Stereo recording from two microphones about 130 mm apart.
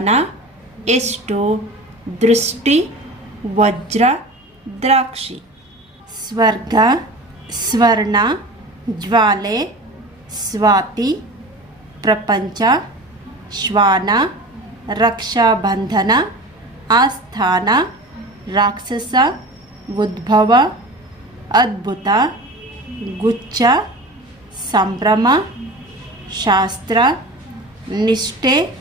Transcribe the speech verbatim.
ಎಷ್ಟು, ದೃಷ್ಟಿ, ವಜ್ರ, ದ್ರಾಕ್ಷಿ. ಸ್ವರ್ಗ, ಸ್ವರ್ಣ, ಜ್ವಾಲೆ, ಸ್ವಾತಿ, ಪ್ರಪಂಚ, ಶ್ವಾನ, ರಕ್ಷಾಬಂಧನ, ಆಸ್ಥಾನ, ರಾಕ್ಷಸ, ಉದ್ಭವ, ಅದ್ಭುತ, ಗುಚ್ಛ, ಸಂಭ್ರಮ, ಶಾಸ್ತ್ರ, ನಿಷ್ಠೆ,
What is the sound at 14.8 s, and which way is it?
A woman's voice, 30° right (ahead or behind).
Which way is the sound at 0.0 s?
55° right (ahead or behind).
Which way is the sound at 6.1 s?
30° right (ahead or behind).